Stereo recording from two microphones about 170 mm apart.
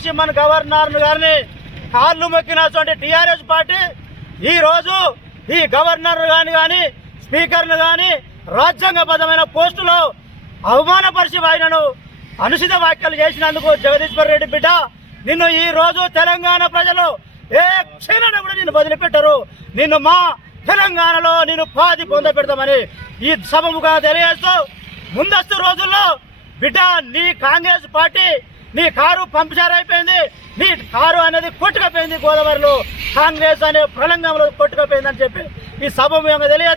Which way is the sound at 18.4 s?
30° left (ahead or behind).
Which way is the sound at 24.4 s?
35° left (ahead or behind).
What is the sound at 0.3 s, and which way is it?
A man's voice, 35° left (ahead or behind).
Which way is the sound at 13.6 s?
25° left (ahead or behind).